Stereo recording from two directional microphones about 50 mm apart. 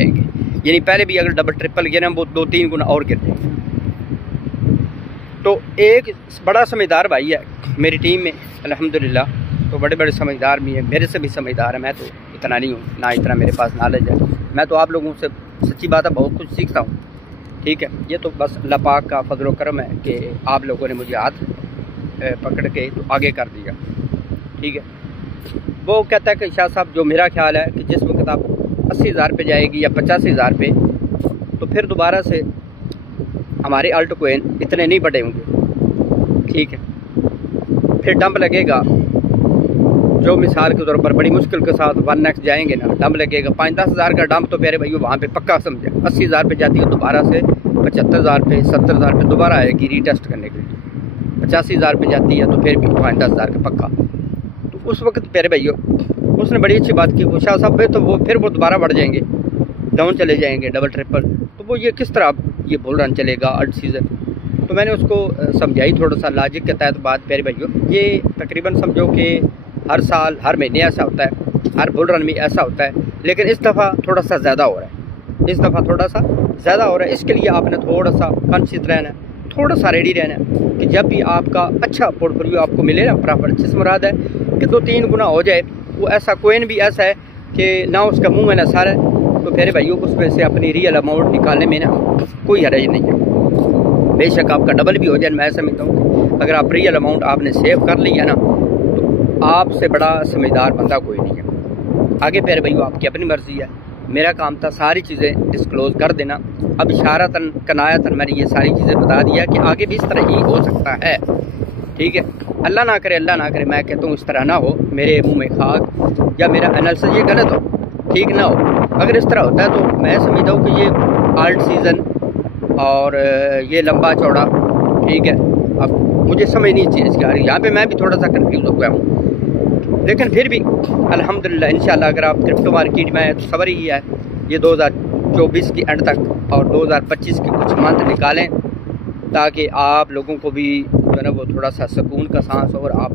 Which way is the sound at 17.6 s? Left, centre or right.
Right.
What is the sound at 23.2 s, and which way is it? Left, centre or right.
Speech, right.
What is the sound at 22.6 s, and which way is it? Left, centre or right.
Speech, centre.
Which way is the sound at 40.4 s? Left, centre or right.
Right.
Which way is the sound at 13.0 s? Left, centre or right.
Centre.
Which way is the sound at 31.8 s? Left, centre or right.
Right.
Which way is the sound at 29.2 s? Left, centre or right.
Right.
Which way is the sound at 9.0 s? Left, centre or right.
Right.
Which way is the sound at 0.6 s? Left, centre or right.
Right.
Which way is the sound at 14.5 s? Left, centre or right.
Right.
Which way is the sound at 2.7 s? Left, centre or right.
Right.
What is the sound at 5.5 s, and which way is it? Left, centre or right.
Speech, right.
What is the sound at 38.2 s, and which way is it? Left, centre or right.
Speech, centre.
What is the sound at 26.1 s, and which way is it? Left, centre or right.
Speech, right.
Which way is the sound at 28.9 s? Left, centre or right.
Right.